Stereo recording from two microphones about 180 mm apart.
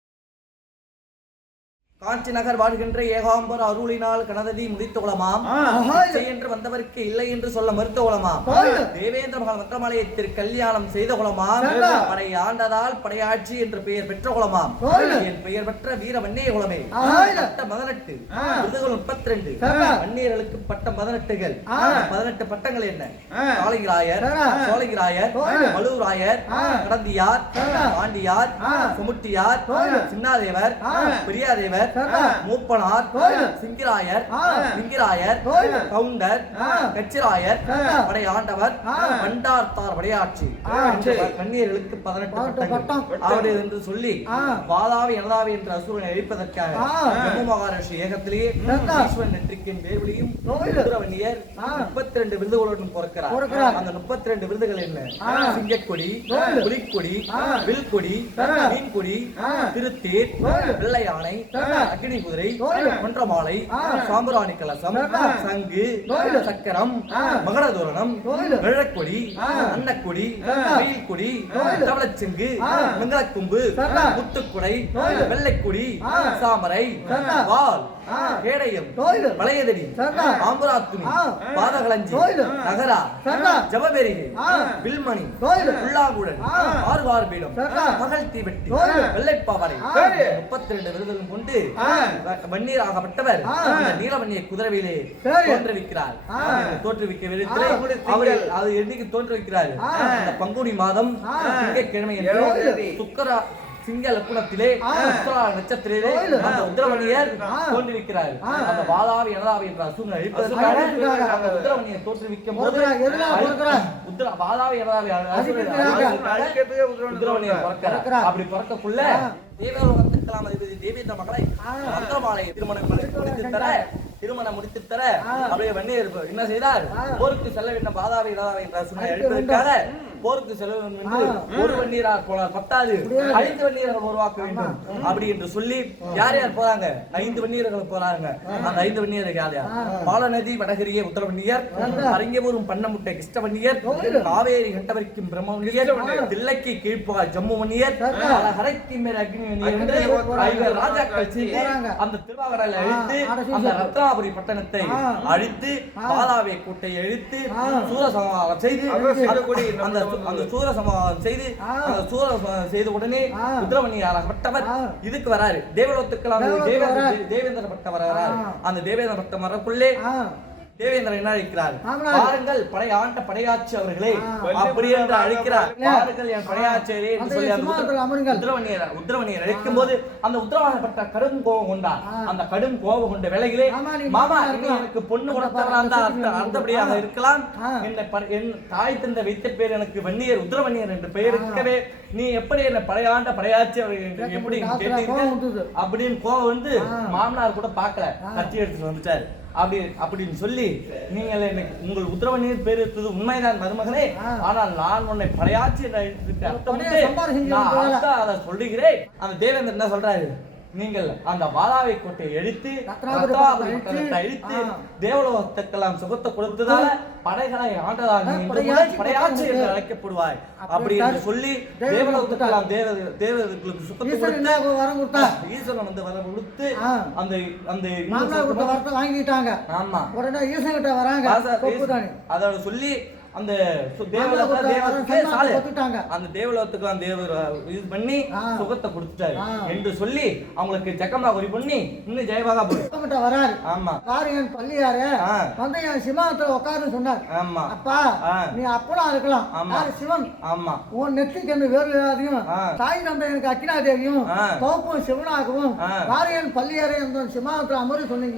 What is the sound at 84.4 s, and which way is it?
A woman's voice, 5° left (ahead or behind).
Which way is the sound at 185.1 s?
15° right (ahead or behind).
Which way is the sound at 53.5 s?
10° left (ahead or behind).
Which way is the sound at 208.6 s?
10° right (ahead or behind).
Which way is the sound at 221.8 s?
10° left (ahead or behind).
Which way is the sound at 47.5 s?
15° right (ahead or behind).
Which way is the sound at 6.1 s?
15° right (ahead or behind).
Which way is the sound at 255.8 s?
15° right (ahead or behind).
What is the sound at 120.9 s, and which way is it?
A man's voice, 15° right (ahead or behind).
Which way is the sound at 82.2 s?
5° left (ahead or behind).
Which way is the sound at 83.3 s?
5° left (ahead or behind).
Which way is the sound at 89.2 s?
15° right (ahead or behind).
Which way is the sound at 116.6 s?
5° right (ahead or behind).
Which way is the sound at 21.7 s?
5° left (ahead or behind).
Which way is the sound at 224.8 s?
10° left (ahead or behind).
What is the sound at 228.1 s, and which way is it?
Speech, 10° left (ahead or behind).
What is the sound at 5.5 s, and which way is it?
A man's voice, 5° right (ahead or behind).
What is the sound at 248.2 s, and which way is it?
Speech, 10° right (ahead or behind).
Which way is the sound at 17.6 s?
15° right (ahead or behind).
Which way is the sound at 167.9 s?
15° right (ahead or behind).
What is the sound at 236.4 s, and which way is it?
Speech, 15° right (ahead or behind).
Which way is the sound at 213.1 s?
20° right (ahead or behind).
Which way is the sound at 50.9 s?
15° right (ahead or behind).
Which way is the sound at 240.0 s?
15° right (ahead or behind).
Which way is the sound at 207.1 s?
10° left (ahead or behind).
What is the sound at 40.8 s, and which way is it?
Speech, 10° right (ahead or behind).